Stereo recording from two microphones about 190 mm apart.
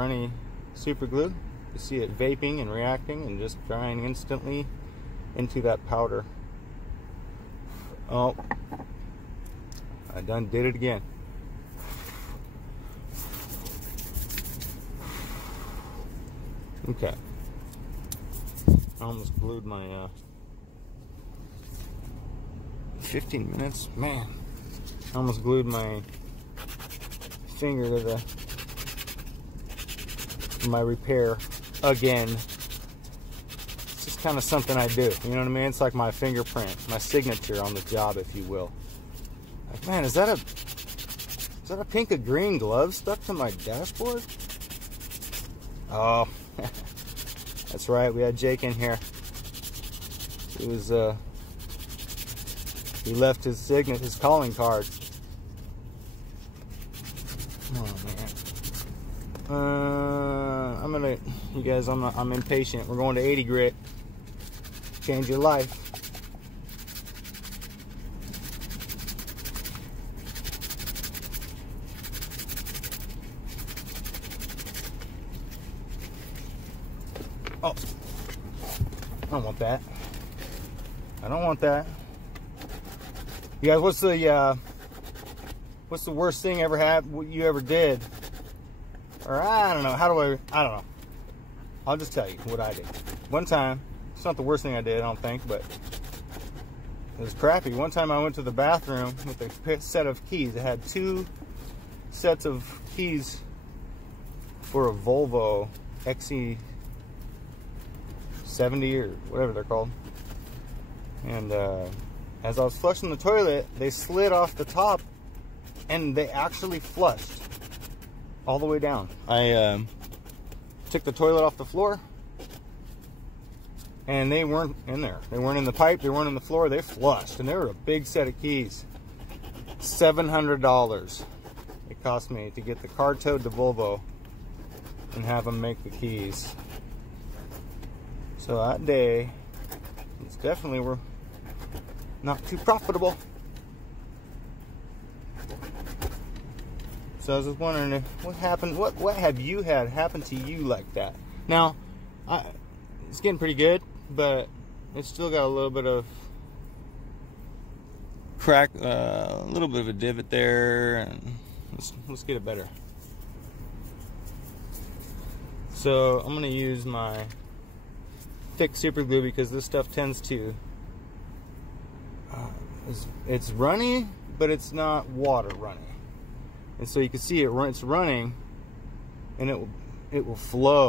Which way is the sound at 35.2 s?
15° left (ahead or behind).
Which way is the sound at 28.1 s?
Centre (ahead or behind).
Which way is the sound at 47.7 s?
20° left (ahead or behind).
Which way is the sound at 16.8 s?
20° left (ahead or behind).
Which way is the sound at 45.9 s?
15° left (ahead or behind).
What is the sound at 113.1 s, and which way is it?
Speech, 20° left (ahead or behind).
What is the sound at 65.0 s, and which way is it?
Sanding, 20° left (ahead or behind).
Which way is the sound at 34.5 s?
Centre (ahead or behind).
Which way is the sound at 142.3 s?
15° left (ahead or behind).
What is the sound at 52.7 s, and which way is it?
Sanding, centre (ahead or behind).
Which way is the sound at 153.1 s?
25° left (ahead or behind).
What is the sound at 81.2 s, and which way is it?
Speech, 10° left (ahead or behind).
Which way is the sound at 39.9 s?
15° left (ahead or behind).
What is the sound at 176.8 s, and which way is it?
Speech, 25° left (ahead or behind).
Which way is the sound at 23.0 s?
50° left (ahead or behind).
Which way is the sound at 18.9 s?
25° left (ahead or behind).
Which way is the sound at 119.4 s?
35° left (ahead or behind).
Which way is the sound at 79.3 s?
15° left (ahead or behind).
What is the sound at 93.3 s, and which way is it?
Speech, 15° left (ahead or behind).